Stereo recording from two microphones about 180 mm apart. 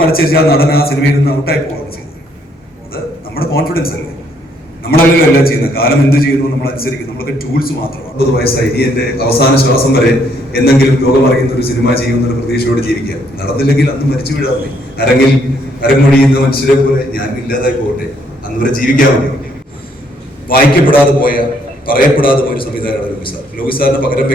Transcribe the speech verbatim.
വരച്ചിരിച്ച നടൻ ആ സിനിമയിൽ നിന്ന് ഔട്ടായി പോവുകയാണ് ചെയ്യുന്നത്. അത് നമ്മുടെ കോൺഫിഡൻസ് അല്ലേ, നമ്മളല്ലല്ലോ എല്ലാം ചെയ്യുന്നത്. കാലം എന്ത് ചെയ്യുന്നു നമ്മൾ അനുസരിക്കും, നമ്മളൊക്കെ ടൂൾസ് മാത്രമാണ്. അമ്പത് വയസ്സായി, ഇനി എന്റെ അവസാന ശ്വാസം വരെ എന്തെങ്കിലും ലോകം അറിയുന്ന ഒരു സിനിമ ചെയ്യുന്നൊരു പ്രതീക്ഷയോട് ജീവിക്കാം. നടന്നില്ലെങ്കിൽ അന്ന് മരിച്ചു വീഴാമേ, അരങ്ങിൽ അരങ്ങൊഴിയുന്ന മനുഷ്യരെ പോലെ ഞാൻ ഇല്ലാതായി പോകട്ടെ, അന്ന് വരെ ജീവിക്കാമല്ലോ. വായിക്കപ്പെടാതെ പോയ, പറയപ്പെടാതെ പോയ ഒരു സംവിധായകനാണ് ലോകി സാർ. ലോകി സാറിന് പകരം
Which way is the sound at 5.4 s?
55° left (ahead or behind).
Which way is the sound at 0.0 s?
55° left (ahead or behind).